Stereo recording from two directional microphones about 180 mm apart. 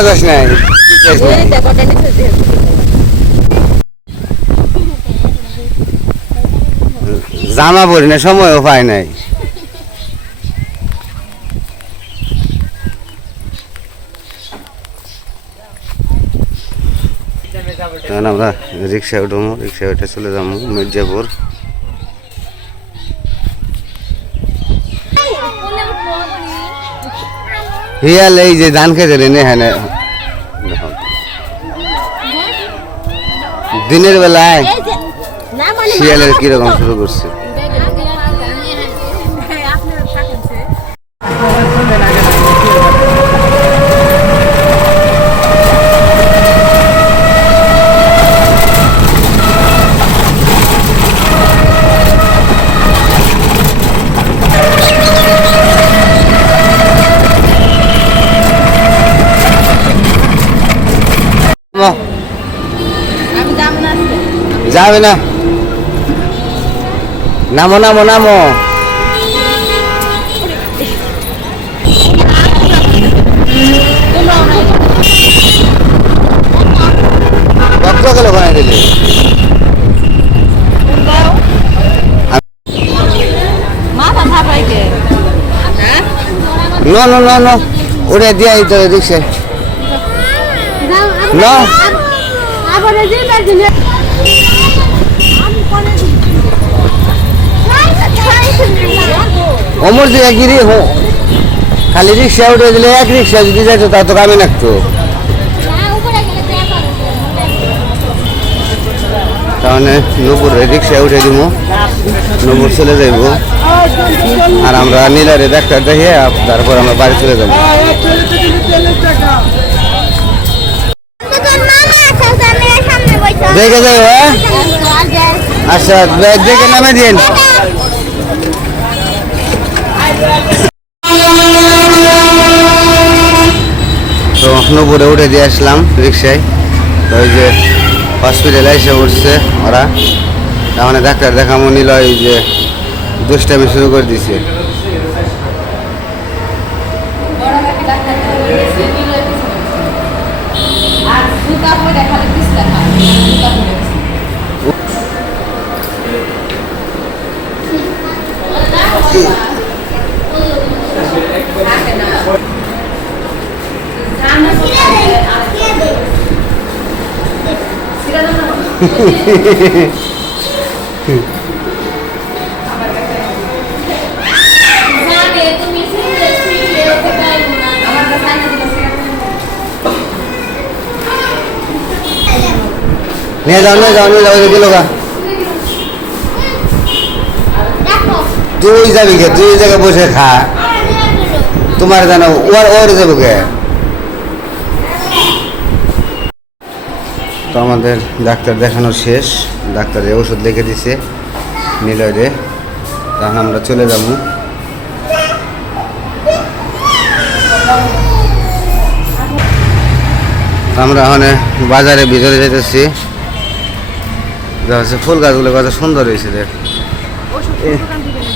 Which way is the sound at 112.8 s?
10° right (ahead or behind).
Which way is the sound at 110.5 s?
10° right (ahead or behind).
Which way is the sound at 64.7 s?
Centre (ahead or behind).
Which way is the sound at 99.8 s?
15° right (ahead or behind).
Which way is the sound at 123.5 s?
15° right (ahead or behind).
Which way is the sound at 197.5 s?
5° left (ahead or behind).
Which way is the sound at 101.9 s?
10° right (ahead or behind).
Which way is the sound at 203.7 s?
5° right (ahead or behind).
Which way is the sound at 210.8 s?
Centre (ahead or behind).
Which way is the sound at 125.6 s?
15° right (ahead or behind).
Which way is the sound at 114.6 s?
5° right (ahead or behind).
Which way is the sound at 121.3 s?
55° right (ahead or behind).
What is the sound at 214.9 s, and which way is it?
Speech, 5° right (ahead or behind).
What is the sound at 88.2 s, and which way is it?
A man's voice, 15° right (ahead or behind).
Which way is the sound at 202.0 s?
5° right (ahead or behind).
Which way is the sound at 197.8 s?
10° right (ahead or behind).